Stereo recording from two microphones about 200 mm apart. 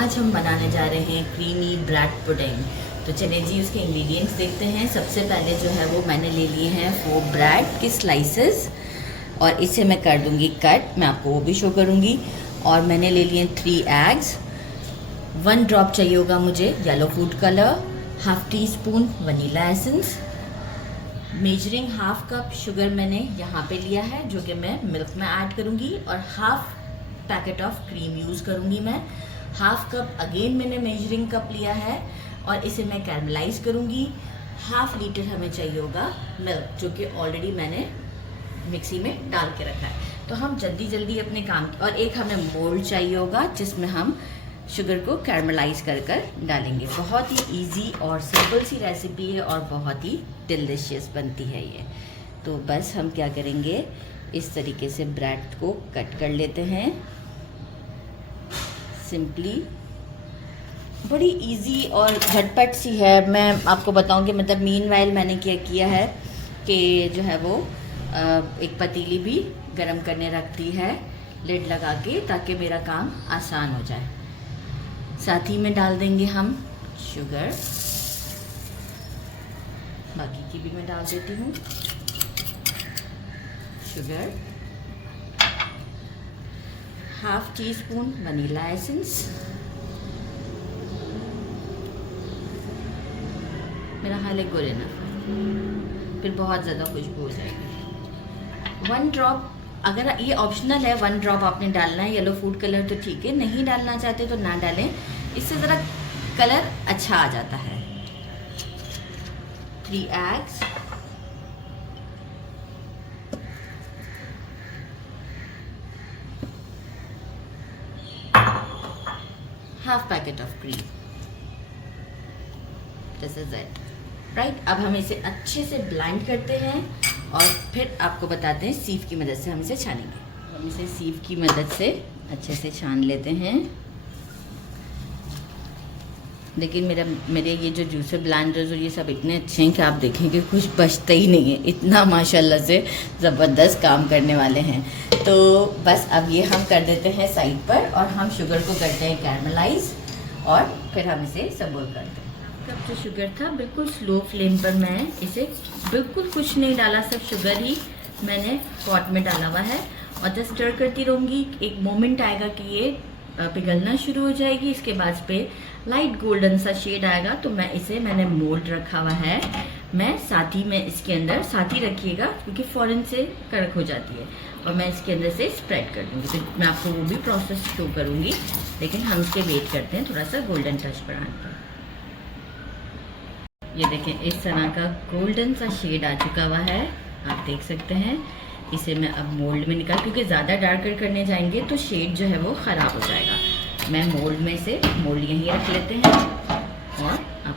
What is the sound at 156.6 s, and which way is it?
A woman's voice, 65° right (ahead or behind).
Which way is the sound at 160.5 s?
70° right (ahead or behind).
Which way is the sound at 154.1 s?
60° right (ahead or behind).